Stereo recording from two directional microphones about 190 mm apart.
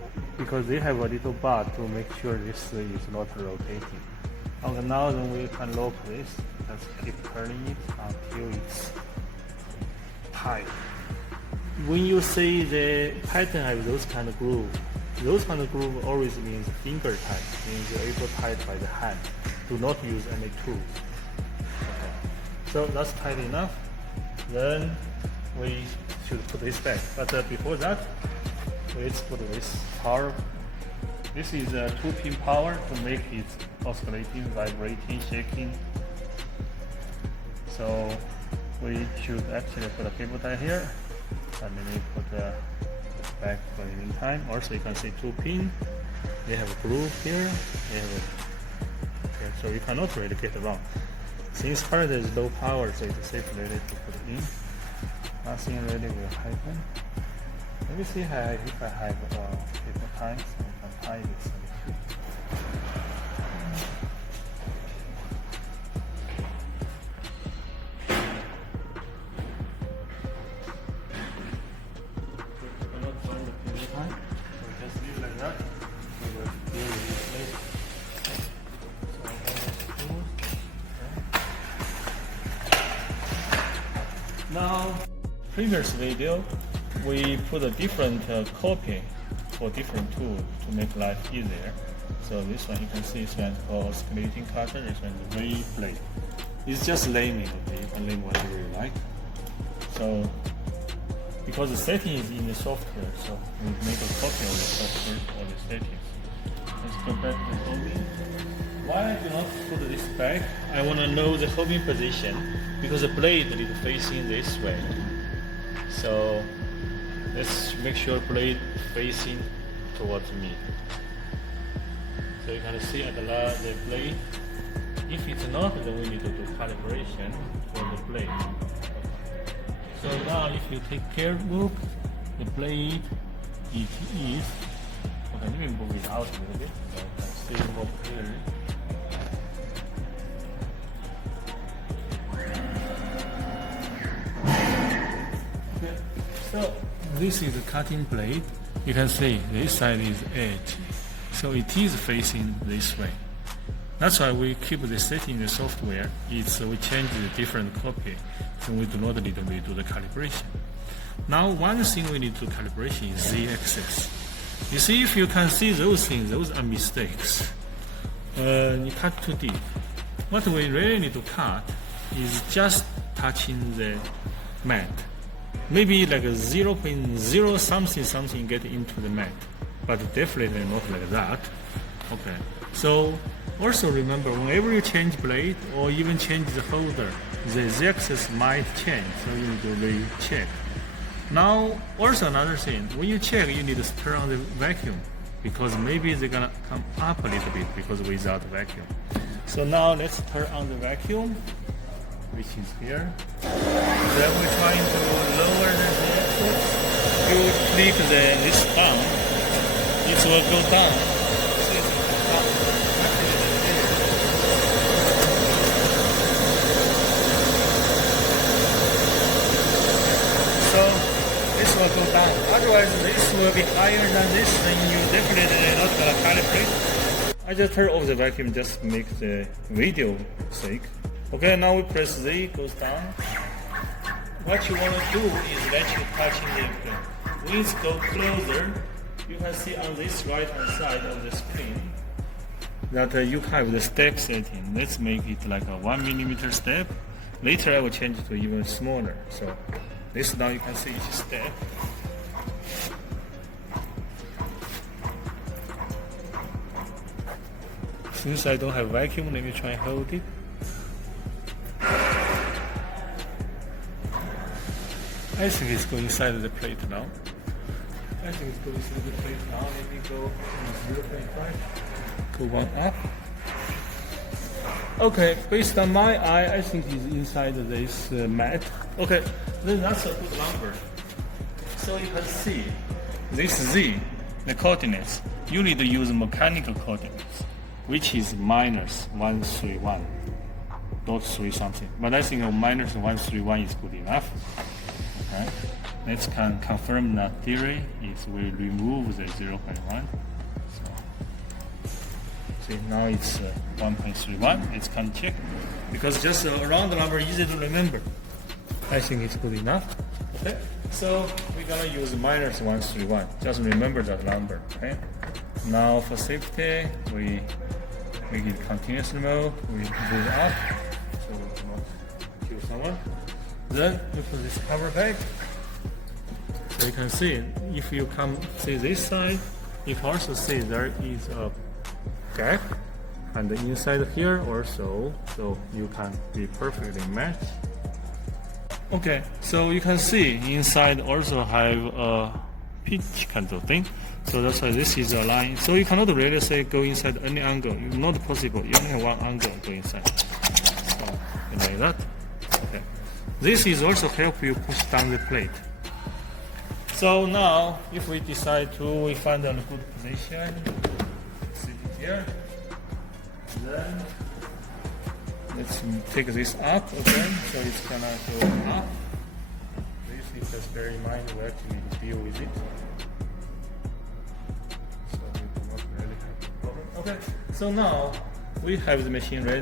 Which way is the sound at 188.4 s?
70° right (ahead or behind).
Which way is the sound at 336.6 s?
Centre (ahead or behind).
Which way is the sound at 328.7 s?
60° left (ahead or behind).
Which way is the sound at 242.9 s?
65° left (ahead or behind).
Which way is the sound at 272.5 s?
65° left (ahead or behind).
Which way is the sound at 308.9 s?
55° left (ahead or behind).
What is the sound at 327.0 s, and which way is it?
Speech, 90° left.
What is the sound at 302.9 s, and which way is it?
Speech, 60° left (ahead or behind).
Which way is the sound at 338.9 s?
65° left (ahead or behind).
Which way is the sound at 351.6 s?
45° left (ahead or behind).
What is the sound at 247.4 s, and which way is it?
Speech, 45° left (ahead or behind).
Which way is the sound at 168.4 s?
55° right (ahead or behind).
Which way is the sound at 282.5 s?
65° left (ahead or behind).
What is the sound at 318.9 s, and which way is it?
Speech, 65° left (ahead or behind).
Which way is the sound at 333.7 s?
25° right (ahead or behind).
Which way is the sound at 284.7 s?
50° left (ahead or behind).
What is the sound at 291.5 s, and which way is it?
Speech, 30° left (ahead or behind).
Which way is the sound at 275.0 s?
65° left (ahead or behind).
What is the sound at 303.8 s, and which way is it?
Speech, 45° left (ahead or behind).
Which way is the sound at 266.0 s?
35° left (ahead or behind).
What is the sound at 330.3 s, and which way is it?
Speech, 15° left (ahead or behind).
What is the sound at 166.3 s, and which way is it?
A man's voice, 65° right (ahead or behind).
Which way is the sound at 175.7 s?
55° right (ahead or behind).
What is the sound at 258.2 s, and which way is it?
A man's voice, 35° left (ahead or behind).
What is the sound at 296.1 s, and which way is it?
Speech, 50° left (ahead or behind).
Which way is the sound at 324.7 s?
60° left (ahead or behind).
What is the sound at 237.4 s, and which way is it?
Speech, 50° left (ahead or behind).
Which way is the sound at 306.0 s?
60° left (ahead or behind).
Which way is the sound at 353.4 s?
60° left (ahead or behind).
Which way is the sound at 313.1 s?
70° left (ahead or behind).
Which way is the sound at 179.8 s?
60° right (ahead or behind).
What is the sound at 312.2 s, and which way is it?
Speech, 60° left (ahead or behind).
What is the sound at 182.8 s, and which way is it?
Speech, 70° right (ahead or behind).